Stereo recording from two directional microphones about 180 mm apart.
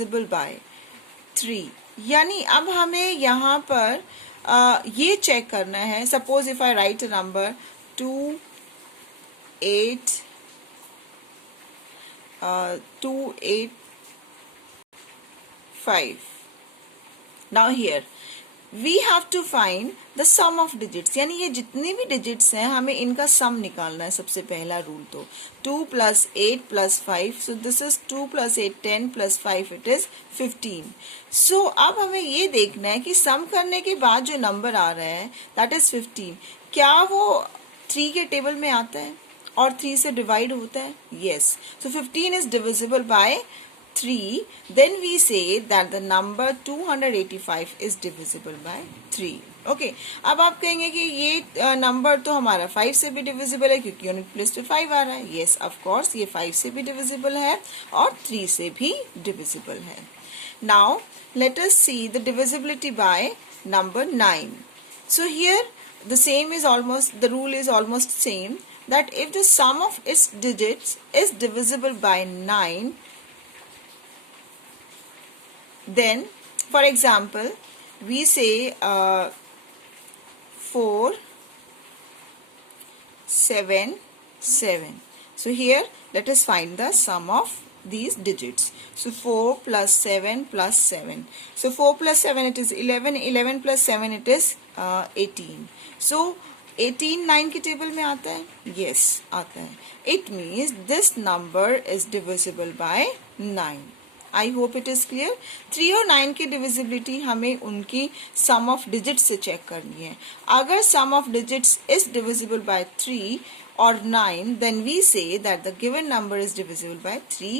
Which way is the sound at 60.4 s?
40° left (ahead or behind).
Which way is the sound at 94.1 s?
40° left (ahead or behind).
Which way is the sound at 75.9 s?
40° left (ahead or behind).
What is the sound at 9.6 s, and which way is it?
Speech, 45° left (ahead or behind).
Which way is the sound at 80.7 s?
40° left (ahead or behind).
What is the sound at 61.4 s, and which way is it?
A woman's voice, 40° left (ahead or behind).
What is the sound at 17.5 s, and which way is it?
A woman's voice, 35° left (ahead or behind).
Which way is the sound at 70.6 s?
40° left (ahead or behind).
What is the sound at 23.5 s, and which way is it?
A woman's voice, 35° left (ahead or behind).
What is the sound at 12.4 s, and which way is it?
A woman's voice, 40° left (ahead or behind).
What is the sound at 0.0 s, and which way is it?
A woman's voice, 40° left (ahead or behind).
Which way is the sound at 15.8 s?
35° left (ahead or behind).